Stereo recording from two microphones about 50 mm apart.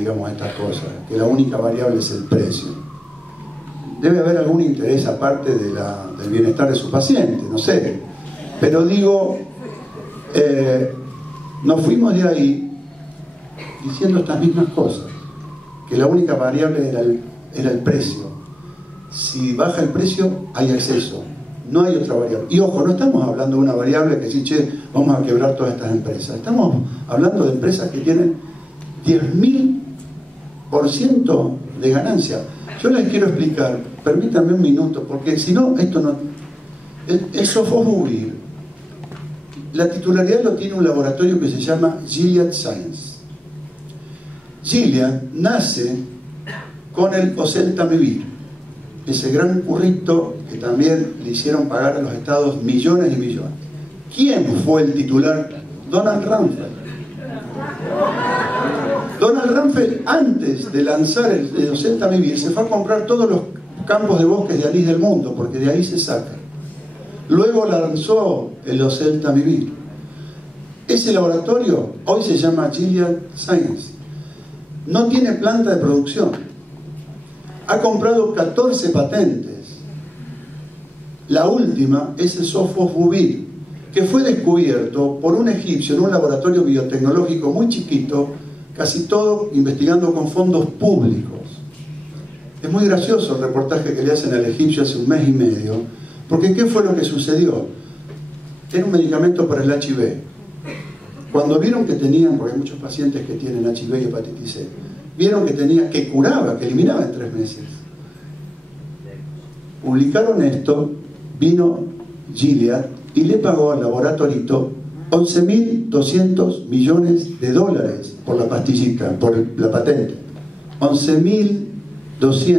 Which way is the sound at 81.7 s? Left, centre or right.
Right.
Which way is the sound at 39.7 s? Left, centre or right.
Right.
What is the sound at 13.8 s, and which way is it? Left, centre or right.
A man's voice, right.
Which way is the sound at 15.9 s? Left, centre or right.
Right.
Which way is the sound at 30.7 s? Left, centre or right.
Right.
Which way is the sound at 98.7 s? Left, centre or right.
Right.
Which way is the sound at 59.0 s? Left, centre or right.
Right.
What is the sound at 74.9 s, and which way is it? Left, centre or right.
Speech, right.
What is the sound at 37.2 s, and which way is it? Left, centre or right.
A man's voice, right.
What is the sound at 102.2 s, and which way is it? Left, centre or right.
A man's voice, right.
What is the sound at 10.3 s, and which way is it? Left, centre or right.
A man's voice, right.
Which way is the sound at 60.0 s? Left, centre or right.
Right.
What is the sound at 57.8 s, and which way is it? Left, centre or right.
Chatter, left.